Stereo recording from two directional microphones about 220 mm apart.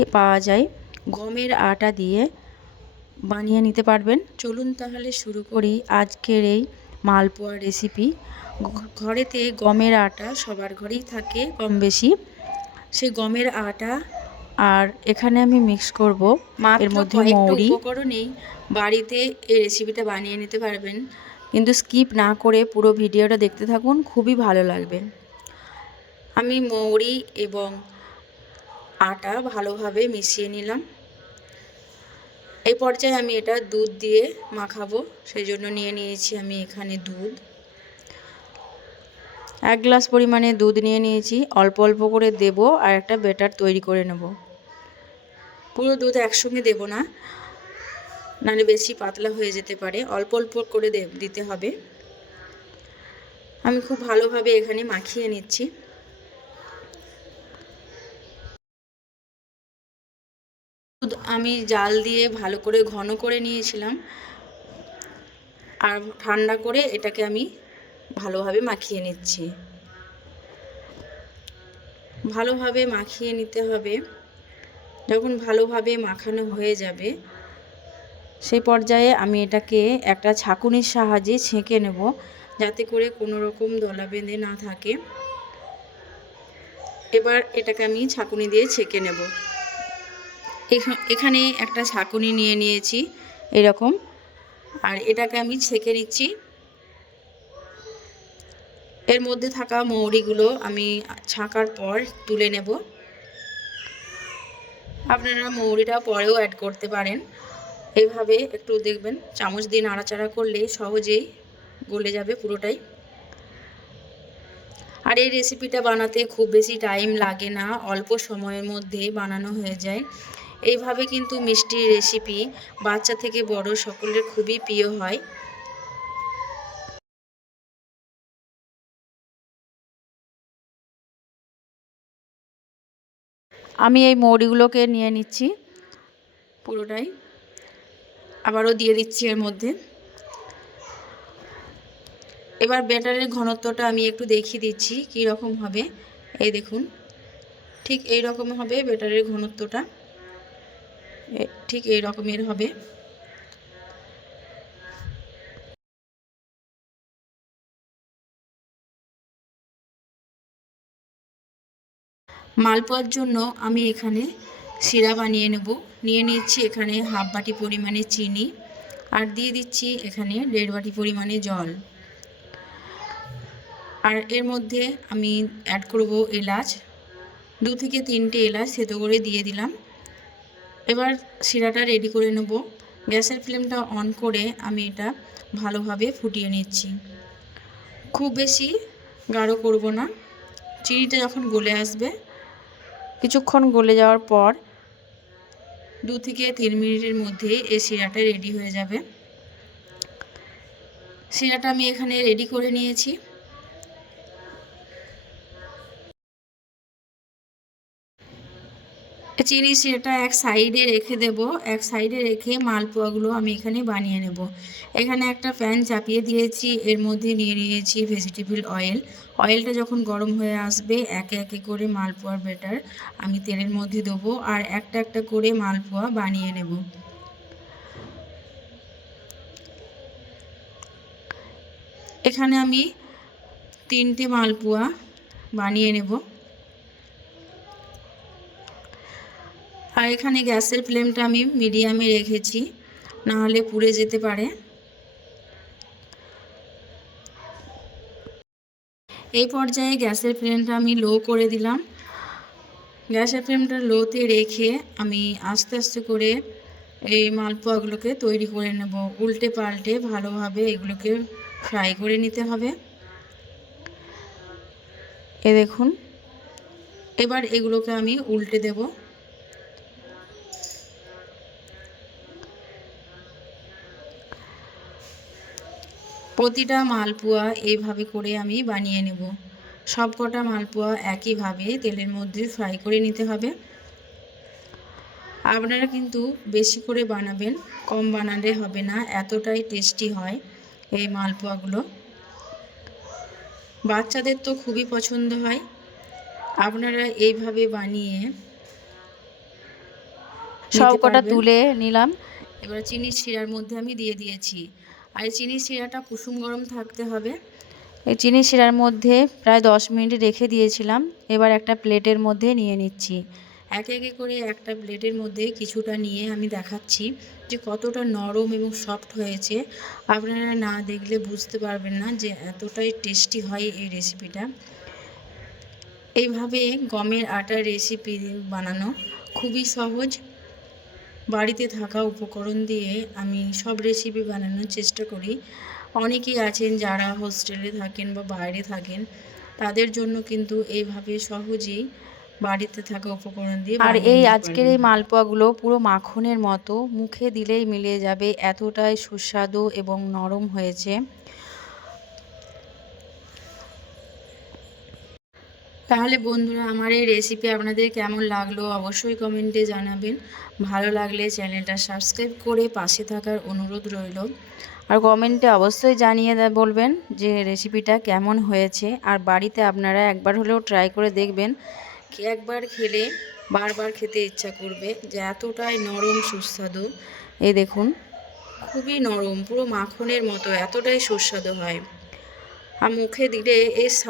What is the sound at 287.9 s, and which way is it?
Speech, 45° left (ahead or behind).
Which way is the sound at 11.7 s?
50° left (ahead or behind).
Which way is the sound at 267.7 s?
Centre (ahead or behind).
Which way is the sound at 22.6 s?
50° left (ahead or behind).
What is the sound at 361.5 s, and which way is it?
A woman's voice, 50° left (ahead or behind).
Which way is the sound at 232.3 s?
Centre (ahead or behind).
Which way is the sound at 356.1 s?
50° left (ahead or behind).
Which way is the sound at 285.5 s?
45° left (ahead or behind).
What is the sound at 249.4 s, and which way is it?
Speech, centre (ahead or behind).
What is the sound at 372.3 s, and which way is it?
Speech, centre (ahead or behind).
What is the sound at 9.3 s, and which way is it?
Speech, 55° left (ahead or behind).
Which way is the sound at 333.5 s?
45° left (ahead or behind).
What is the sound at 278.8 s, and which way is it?
Speech, 50° left (ahead or behind).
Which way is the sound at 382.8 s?
45° left (ahead or behind).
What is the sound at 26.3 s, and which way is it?
Speech, 50° left (ahead or behind).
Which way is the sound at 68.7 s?
50° left (ahead or behind).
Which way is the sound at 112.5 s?
Centre (ahead or behind).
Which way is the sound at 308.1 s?
50° left (ahead or behind).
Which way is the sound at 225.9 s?
Centre (ahead or behind).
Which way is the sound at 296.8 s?
50° left (ahead or behind).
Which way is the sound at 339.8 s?
45° left (ahead or behind).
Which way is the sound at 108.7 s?
45° left (ahead or behind).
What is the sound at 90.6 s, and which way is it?
Speech, 45° left (ahead or behind).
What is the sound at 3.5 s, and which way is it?
Speech, 50° left (ahead or behind).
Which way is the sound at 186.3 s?
50° left (ahead or behind).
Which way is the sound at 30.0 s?
50° left (ahead or behind).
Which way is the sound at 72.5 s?
50° left (ahead or behind).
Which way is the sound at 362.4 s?
Centre (ahead or behind).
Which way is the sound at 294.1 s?
45° left (ahead or behind).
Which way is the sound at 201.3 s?
50° left (ahead or behind).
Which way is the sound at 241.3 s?
50° left (ahead or behind).